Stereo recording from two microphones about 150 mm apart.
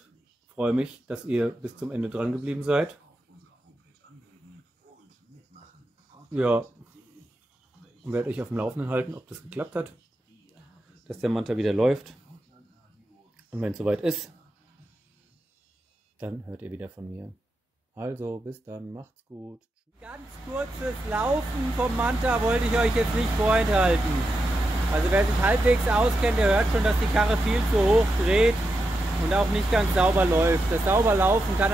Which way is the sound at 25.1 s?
10° right (ahead or behind).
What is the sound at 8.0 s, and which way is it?
Speech, 10° right (ahead or behind).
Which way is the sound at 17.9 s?
15° right (ahead or behind).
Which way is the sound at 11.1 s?
Centre (ahead or behind).